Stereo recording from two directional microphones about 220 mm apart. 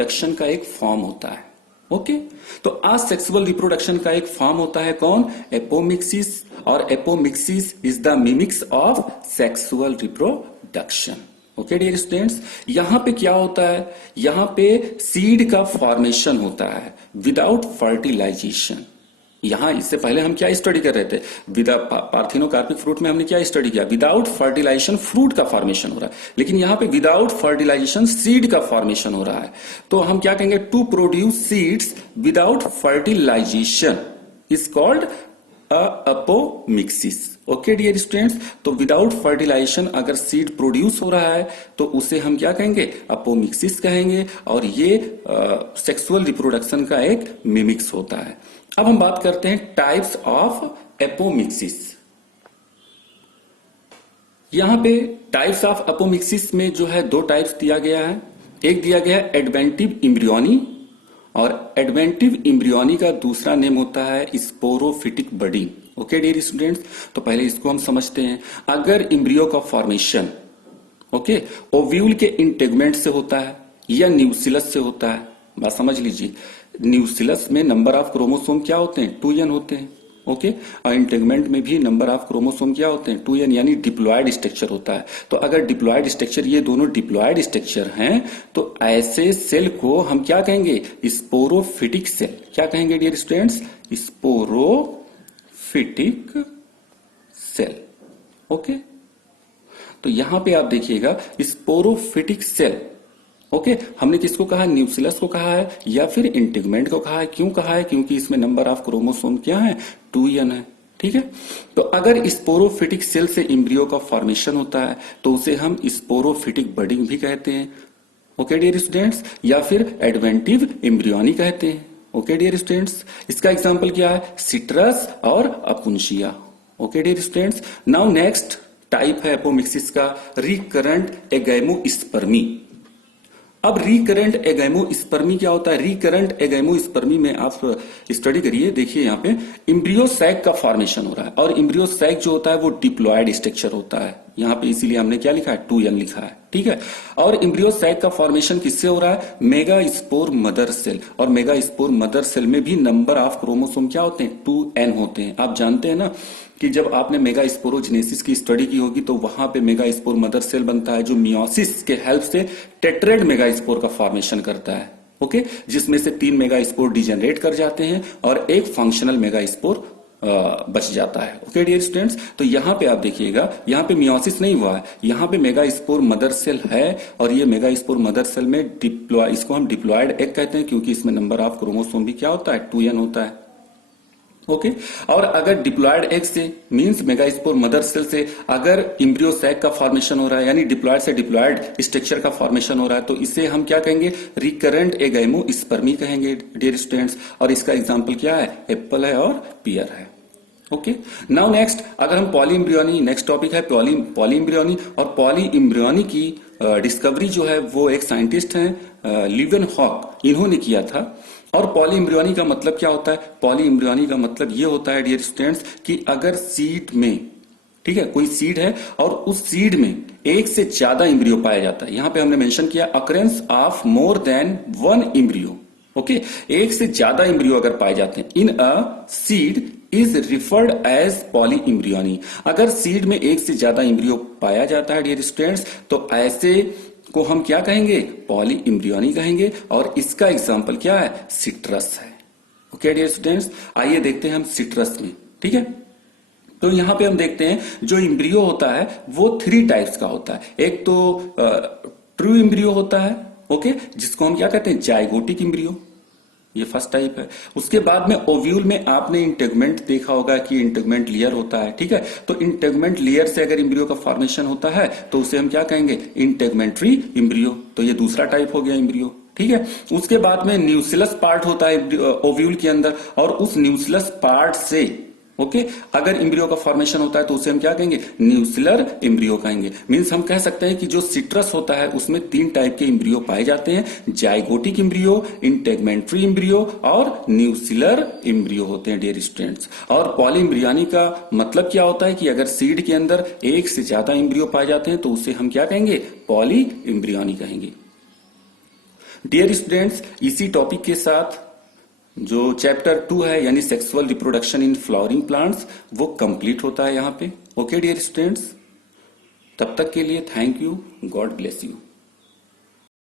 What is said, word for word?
Reproduction का एक form होता है। Okay okay? तो असेक्सुअल रिप्रोडक्शन का एक फॉर्म होता है कौन? एपोमिक्सिस, और apomixis is the mimics of sexual reproduction. Okay dear students, यहां पे क्या होता है? यहां पे सीड का फॉर्मेशन होता है विदाउट फर्टिलाइजेशन। यहां इससे पहले हम क्या स्टडी कर रहे थे? विदाउट पार्थिनोकार्पिक फ्रूट में हमने क्या स्टडी किया? विदाउट फर्टिलाइजेशन फ्रूट का फॉर्मेशन हो रहा है, लेकिन यहां पे विदाउट फर्टिलाइजेशन सीड का फॉर्मेशन हो रहा है। तो हम क्या कहेंगे? To produce seeds without fertilisation is called apomixis. Okay dear students, तो विदाउट फर्टिलाइजेशन अगर सीड प्रोड्यूस हो रहा है तो उसे हम क्या कहेंगे? अपोमिक्सिस कहेंगे, और ये सेक्सुअल रिप्रोडक्शन का एक मिमिक्स होता है। अब हम बात करते हैं टाइप्स ऑफ एपोमिक्सिस। यहां पे टाइप्स ऑफ एपोमिक्सिस में जो है दो टाइप्स दिया गया है। एक दिया गया है एडवेंटिव एम्ब्रियोनी, और एडवेंटिव एम्ब्रियोनी का दूसरा नेम होता है sporophytic budding. Okay dear students, तो पहले इसको हम समझते हैं। अगर एम्ब्रियो का फॉर्मेशन ओके ओव्यूल के इंटेगुमेंट से होता है या न्यूसिलस से होता है, बात समझ लीजिए। न्यूसिलस में नंबर ऑफ क्रोमोसोम क्या होते हैं? टू एन होते हैं। ओके, और इंटेगुमेंट में भी नंबर ऑफ क्रोमोसोम क्या होते हैं? टू एन, यानी डिप्लॉयड स्ट्रक्चर होता है। तो अगर डिप्लॉयड स्ट्रक्चर, ये दोनों डिप्लॉयड स्ट्रक्चर हैं, तो ऐसे सेल को हम क्या कहेंगे? Sporophytic cell. क्या कहेंगे dear students? Sporophytic cell. Okay, तो यहां पे आप देखिएगा स्पोरोफिटिक सेल। ओके okay, हमने किसको कहा? न्यूसिलस को कहा है या फिर इंटेगुमेंट को कहा है। क्यों कहा है? क्योंकि इसमें नंबर ऑफ क्रोमोसोम क्या है? टू एन है। ठीक है, तो अगर स्पोरोफिटिक सेल से एम्ब्रियो का फॉर्मेशन होता है तो उसे हम स्पोरोफिटिक बडिंग भी कहते हैं। ओके डियर स्टूडेंट्स, या फिर एडवेंटिव एम्ब्रियोनी कहते हैं। ओके डियर स्टूडेंट्स, इसका एग्जाम्पल क्या है? सिट्रस और अपुंशिया। Okay dear students, now next type है एपोमिक्सिस का रिकरेंट एगैमोस्पर्मी। अब रिकरेंट एगैमोस्पर्मी क्या होता है? रिकरेंट एगैमोस्पर्मी में आप स्टडी करिए, देखिए यहाँ पे एम्ब्रियो सैक का फॉर्मेशन हो रहा है, और एम्ब्रियो सैक जो होता है वो डिप्लॉयड स्ट्रक्चर होता है। यहाँ पे इसीलिए हमने क्या लिखा है? टू एन लिखा है। ठीक है, और एम्ब्रियो सैक का फॉर्मेशन किससे हो रहा है? मेगा स्पोर मदर सेल, और मेगा स्पोर मदर सेल में भी नंबर ऑफ क्रोमोसोम क्या होते हैं? टू एन होते हैं। आप जानते हैं ना कि जब आपने मेगा स्पोरोजेनेसिस की स्टडी की होगी तो वहां पे मेगा स्पोर मदर सेल बनता है जो मियोसिस के हेल्प से टेट्रेड मेगा स्पोर का फॉर्मेशन करता है। ओके, जिसमें से तीन मेगा स्पोर डिजेनरेट कर जाते हैं और एक फंक्शनल मेगा स्पोर बच जाता है। ओके डियर स्टूडेंट्स, तो यहां पे आप देखिएगा, यहां पे मियोसिस नहीं हुआ है, यहां पे मेगा स्पोर मदर सेल है और ये मेगा स्पोर मदर सेल में डिप्लॉय, इसको हम डिप्लॉयड एग कहते हैं क्योंकि इसमें नंबर ऑफ क्रोमोसोम भी क्या होता है, टू एन होता है। Okay okay? और अगर डिप्लॉयड एग से means mega spore mother cell से अगर एम्ब्रियो सैक का फॉर्मेशन हो रहा है, यानी डिप्लॉयड से डिप्लॉयड स्ट्रक्चर का फॉर्मेशन हो रहा है, तो इसे हम क्या कहेंगे, रिकरेंट एगाइमोस्पर्मी कहेंगे डियर स्टूडेंट्स। और इसका एग्जांपल क्या है, एप्पल है और पियर है। ओके, नाउ नेक्स्ट अगर हम पॉली एम्ब्रियोनी, नेक्स्ट टॉपिक है पॉली पॉली एम्ब्रियोनी। और पॉली एम्ब्रियोनी की डिस्कवरी जो है वो एक साइंटिस्ट हैं लीवेनहॉक, इन्होंने किया था। और पॉली एम्ब्रियोनी का मतलब क्या होता है, पॉली एम्ब्रियोनी का मतलब ये होता है डियर स्टूडेंट्स कि अगर सीड में, ठीक है, कोई सीड है और उस सीड में एक से ज्यादा एम्ब्रियो पाया जाता है, यहां पे हमने मेंशन किया occurrence of more than one embryo. Okay, एक से ज्यादा एम्ब्रियो अगर पाए जाते हैं इन a seed is referred as poly embryony. अगर सीड में एक से ज्यादा एम्ब्रियो पाया जाता है डियर स्टूडेंट्स, तो ऐसे को हम क्या कहेंगे, पॉली एम्ब्रियोनी कहेंगे। और इसका एग्जांपल क्या है, सिट्रस है। ओके डियर स्टूडेंट्स, आइए देखते हैं हम सिट्रस में, ठीक है। तो यहां पे हम देखते हैं जो एम्ब्रियो होता है वो थ्री टाइप्स का होता है। एक तो ट्रू एम्ब्रियो होता है, ओके, जिसको हम क्या कहते हैं, जाइगोटिक एम्ब्रियो, ये फर्स्ट टाइप है। उसके बाद में ओव्यूल में आपने इंटेगुमेंट देखा होगा कि इंटेगुमेंट लेयर होता है, ठीक है। तो इंटेगुमेंट लेयर से अगर एम्ब्रियो का फॉर्मेशन होता है तो उसे हम क्या कहेंगे, इंटेगुमेंट्री एम्ब्रियो। तो ये दूसरा टाइप हो गया एम्ब्रियो, ठीक है। उसके बाद में न्यूसिलस पार्ट होता है ओव्यूल के अंदर, और उस न्यूसिलस पार्ट से ओके okay? अगर एम्ब्रियो का फॉर्मेशन होता है तो उसे हम क्या कहेंगे, न्यूसिलर एम्ब्रियो कहेंगे। मींस हम कह सकते हैं कि जो सिट्रस होता है उसमें तीन टाइप के एम्ब्रियो पाए जाते हैं, जाइगोटिक एम्ब्रियो, इंटेगुमेंट्री एम्ब्रियो और न्यूसिलर एम्ब्रियो होते हैं डियर स्टूडेंट्स। और पॉली एम्ब्रियोनी का मतलब क्या होता है कि अगर सीड के अंदर एक से ज्यादा एम्ब्रियो पाए जाते हैं तो उसे हम क्या कहेंगे, पॉली एम्ब्रियोनी कहेंगे। डियर स्टूडेंट्स, इसी टॉपिक के साथ जो चैप्टर टू है यानी sexual reproduction in flowering plants वो कंप्लीट होता है यहां पे। ओके डियर स्टूडेंट्स, तब तक के लिए thank you, God bless you.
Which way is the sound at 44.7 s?
45° left (ahead or behind).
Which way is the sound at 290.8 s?
45° left (ahead or behind).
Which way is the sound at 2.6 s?
45° left (ahead or behind).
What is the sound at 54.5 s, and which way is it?
A man's voice, 45° left (ahead or behind).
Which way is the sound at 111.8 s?
45° left (ahead or behind).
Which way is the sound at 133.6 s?
45° left (ahead or behind).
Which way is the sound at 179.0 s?
45° left (ahead or behind).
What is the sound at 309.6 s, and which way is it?
Speech, 45° left (ahead or behind).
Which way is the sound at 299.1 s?
45° left (ahead or behind).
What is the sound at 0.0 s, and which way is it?
Speech, 40° left (ahead or behind).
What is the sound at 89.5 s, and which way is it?
Speech, 40° left (ahead or behind).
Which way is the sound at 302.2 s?
45° left (ahead or behind).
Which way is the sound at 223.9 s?
45° left (ahead or behind).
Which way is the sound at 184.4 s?
45° left (ahead or behind).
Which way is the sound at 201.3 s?
45° left (ahead or behind).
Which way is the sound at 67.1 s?
45° left (ahead or behind).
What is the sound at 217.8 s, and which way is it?
A man's voice, 45° left (ahead or behind).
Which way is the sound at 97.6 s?
40° left (ahead or behind).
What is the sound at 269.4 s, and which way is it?
A man's voice, 45° left (ahead or behind).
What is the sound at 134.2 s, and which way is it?
Speech, 45° left (ahead or behind).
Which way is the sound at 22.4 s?
45° left (ahead or behind).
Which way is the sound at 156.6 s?
40° left (ahead or behind).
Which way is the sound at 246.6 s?
45° left (ahead or behind).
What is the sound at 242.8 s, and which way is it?
Speech, 45° left (ahead or behind).